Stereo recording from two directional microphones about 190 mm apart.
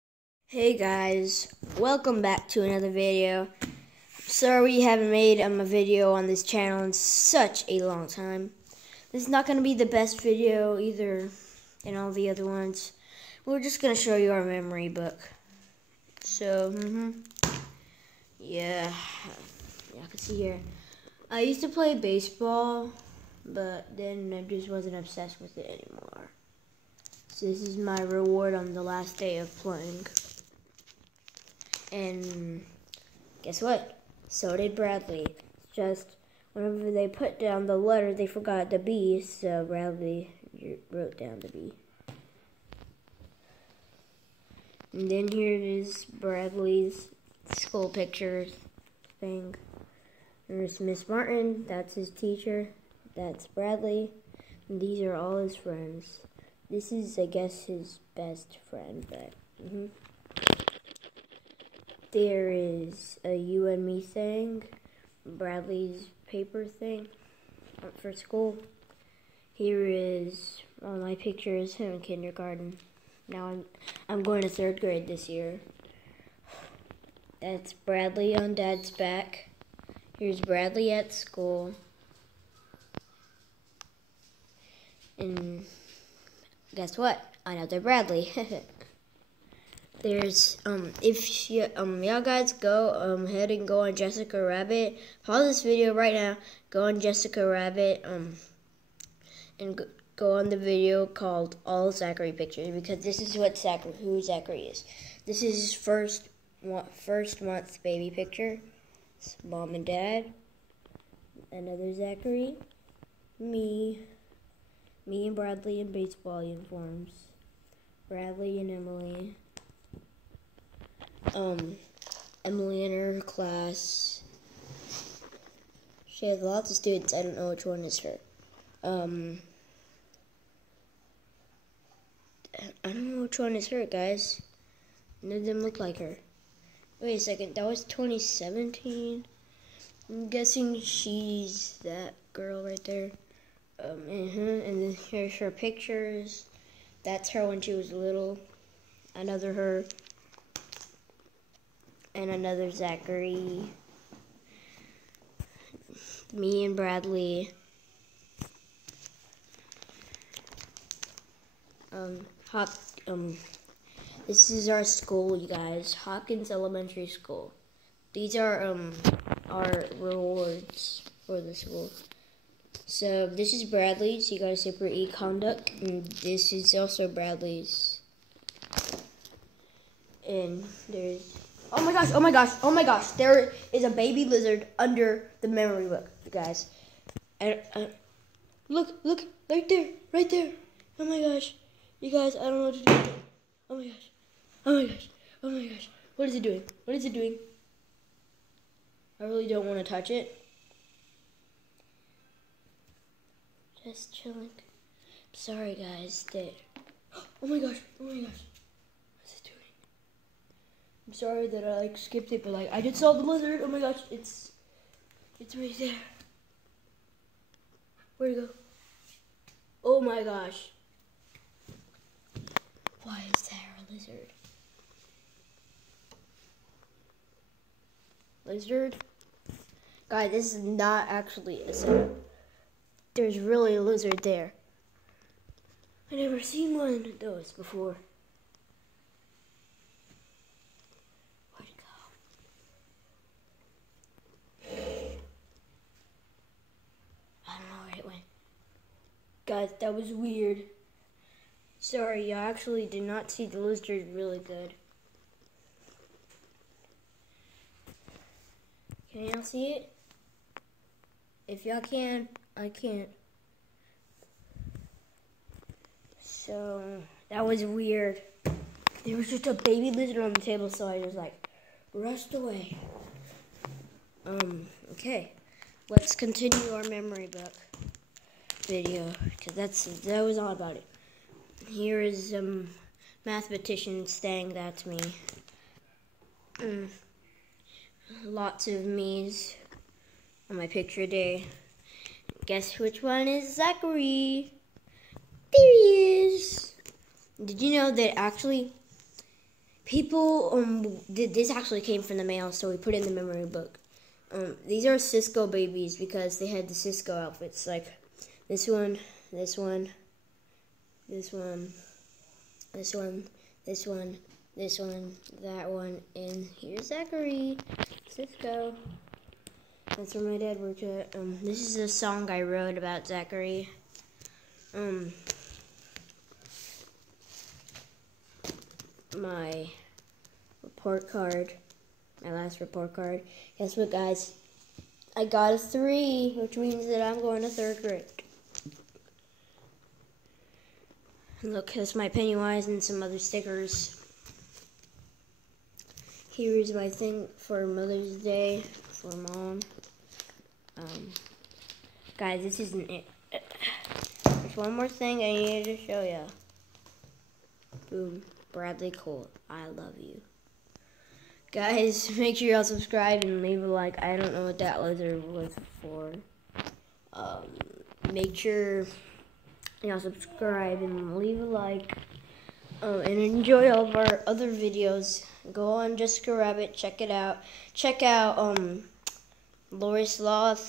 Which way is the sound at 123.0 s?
35° left (ahead or behind).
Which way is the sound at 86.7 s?
5° right (ahead or behind).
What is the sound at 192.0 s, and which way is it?
A child's voice, 25° left (ahead or behind).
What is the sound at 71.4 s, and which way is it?
Speech, 5° left (ahead or behind).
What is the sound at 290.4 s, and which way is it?
A woman's voice, 15° left (ahead or behind).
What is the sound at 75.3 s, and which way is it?
Speech, 10° left (ahead or behind).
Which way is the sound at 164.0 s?
25° left (ahead or behind).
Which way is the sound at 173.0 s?
40° left (ahead or behind).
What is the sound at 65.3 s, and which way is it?
A woman's voice, 5° left (ahead or behind).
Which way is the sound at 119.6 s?
40° left (ahead or behind).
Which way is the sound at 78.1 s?
15° right (ahead or behind).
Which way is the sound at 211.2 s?
20° right (ahead or behind).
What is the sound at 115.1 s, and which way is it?
Speech, 35° left (ahead or behind).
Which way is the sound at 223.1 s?
5° right (ahead or behind).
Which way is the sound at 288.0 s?
5° right (ahead or behind).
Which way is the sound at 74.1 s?
15° left (ahead or behind).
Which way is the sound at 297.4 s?
10° left (ahead or behind).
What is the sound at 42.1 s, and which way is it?
Basketball bounce, 30° left (ahead or behind).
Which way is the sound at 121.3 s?
40° left (ahead or behind).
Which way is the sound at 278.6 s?
15° left (ahead or behind).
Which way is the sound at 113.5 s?
40° left (ahead or behind).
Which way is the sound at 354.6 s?
5° left (ahead or behind).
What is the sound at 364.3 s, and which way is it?
Speech, 25° right (ahead or behind).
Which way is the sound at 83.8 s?
10° right (ahead or behind).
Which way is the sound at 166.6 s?
20° left (ahead or behind).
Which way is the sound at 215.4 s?
10° right (ahead or behind).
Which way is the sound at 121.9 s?
25° left (ahead or behind).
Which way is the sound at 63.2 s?
5° left (ahead or behind).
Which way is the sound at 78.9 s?
5° right (ahead or behind).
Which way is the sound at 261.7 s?
50° left (ahead or behind).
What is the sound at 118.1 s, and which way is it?
Speech, 40° left (ahead or behind).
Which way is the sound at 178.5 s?
20° left (ahead or behind).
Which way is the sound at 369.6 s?
15° left (ahead or behind).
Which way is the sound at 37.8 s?
Centre (ahead or behind).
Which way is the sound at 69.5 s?
5° left (ahead or behind).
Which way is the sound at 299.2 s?
15° left (ahead or behind).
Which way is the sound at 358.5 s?
5° left (ahead or behind).